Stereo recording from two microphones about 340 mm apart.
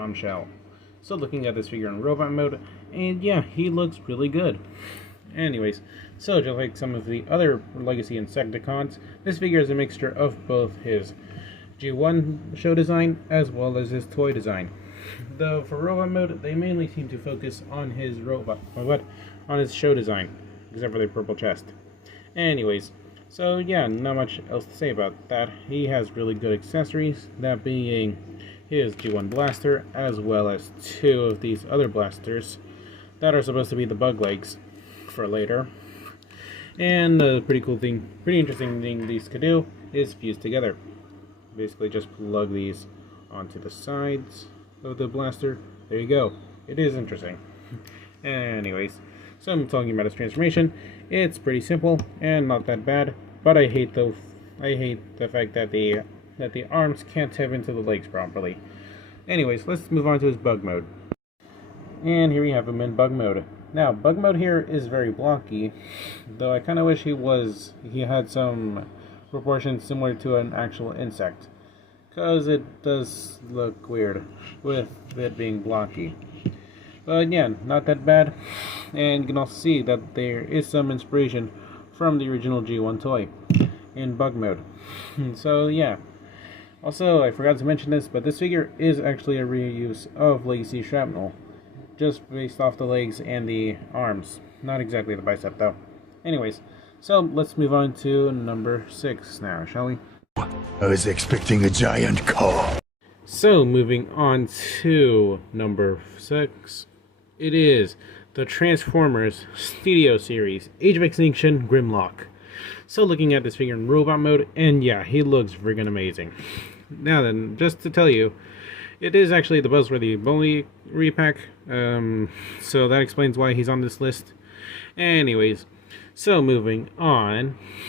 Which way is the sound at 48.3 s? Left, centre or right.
Centre.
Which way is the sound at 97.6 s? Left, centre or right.
Centre.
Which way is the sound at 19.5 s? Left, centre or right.
Centre.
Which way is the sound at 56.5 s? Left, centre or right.
Centre.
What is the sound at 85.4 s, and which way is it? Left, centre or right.
Speech, centre.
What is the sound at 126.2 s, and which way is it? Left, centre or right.
Speech, centre.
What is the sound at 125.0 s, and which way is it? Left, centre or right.
Speech, left.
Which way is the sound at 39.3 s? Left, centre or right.
Centre.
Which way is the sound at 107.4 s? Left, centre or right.
Left.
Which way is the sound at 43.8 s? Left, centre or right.
Centre.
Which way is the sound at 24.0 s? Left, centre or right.
Centre.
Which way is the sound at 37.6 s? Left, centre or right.
Left.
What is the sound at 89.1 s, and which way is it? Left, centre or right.
Speech, left.